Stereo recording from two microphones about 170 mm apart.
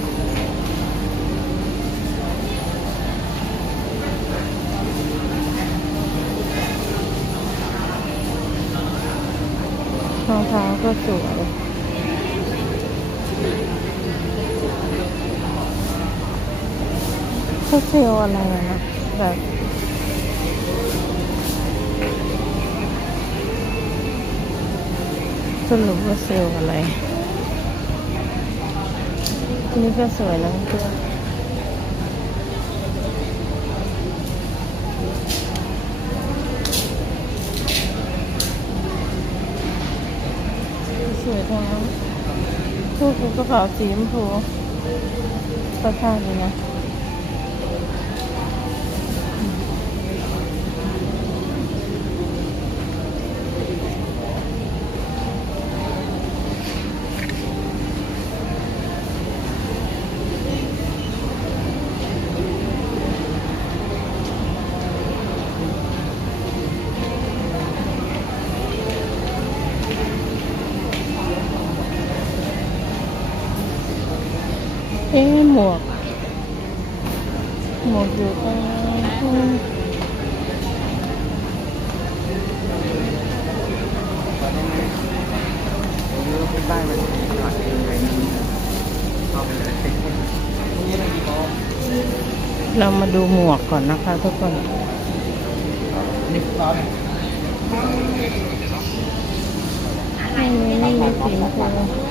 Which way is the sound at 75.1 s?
30° left (ahead or behind).